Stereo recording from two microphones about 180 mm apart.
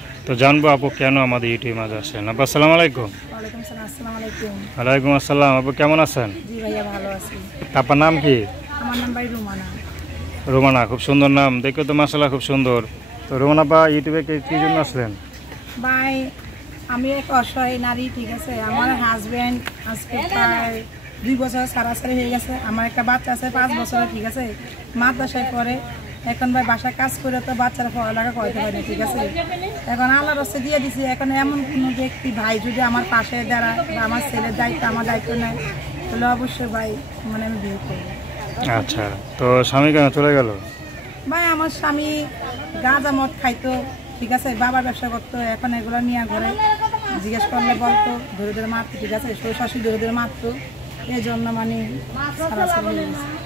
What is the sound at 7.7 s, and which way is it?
Speech, centre (ahead or behind).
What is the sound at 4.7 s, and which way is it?
Speech, 5° left (ahead or behind).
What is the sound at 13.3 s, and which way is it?
Speech, 15° left (ahead or behind).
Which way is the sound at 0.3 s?
5° left (ahead or behind).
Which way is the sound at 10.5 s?
5° left (ahead or behind).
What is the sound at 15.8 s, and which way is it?
Speech, 35° left (ahead or behind).